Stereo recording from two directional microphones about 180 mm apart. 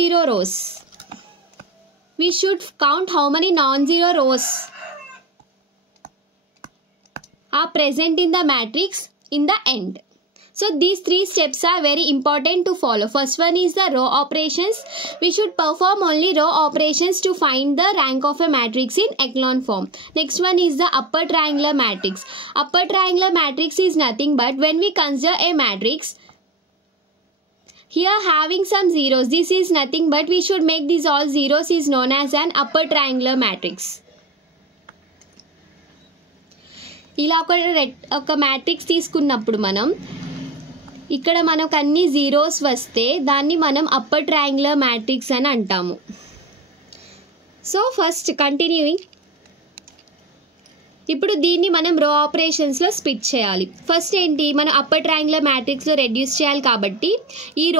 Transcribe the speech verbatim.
zero rows. We should count how many non-zero rows are present in the matrix in the end. So these three steps are very important to follow. First one is the row operations. We should perform only row operations to find the rank of a matrix in echelon form. Next one is the upper triangular matrix. Upper triangular matrix is nothing but when we consider a matrix here having some zeros, this is nothing but we should make these all zeros, is known as an upper triangular matrix. ఇలా ఒక matrix తీసుకున్నప్పుడు మనం ఇక్కడ మనకు అన్ని zeros వస్తే దాన్ని మనం upper triangular matrix అని అంటాము. సో ఫస్ట్ కంటిన్యూయింగ్ ఇప్పుడు దీన్ని మనం రో ఆపరేషన్స్ లో స్ప్లిట్ చేయాలి. ఫస్ట్ ఏంటి మనం అప్పర్ ట్రయాంగులర్ మ్యాట్రిక్స్ లో రెడ్యూస్ చేయాలి కాబట్టి ఈ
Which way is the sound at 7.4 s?
30° right (ahead or behind).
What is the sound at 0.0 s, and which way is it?
A woman's voice, 30° right (ahead or behind).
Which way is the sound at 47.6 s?
35° right (ahead or behind).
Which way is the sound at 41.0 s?
30° right (ahead or behind).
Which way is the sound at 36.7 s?
35° right (ahead or behind).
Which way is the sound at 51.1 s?
35° right (ahead or behind).